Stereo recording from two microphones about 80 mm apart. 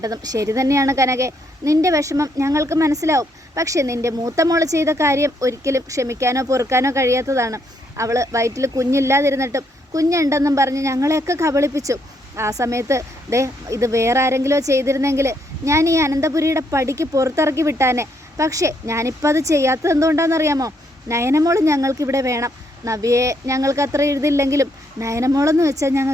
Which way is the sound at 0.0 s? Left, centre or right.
Right.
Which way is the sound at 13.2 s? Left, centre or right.
Right.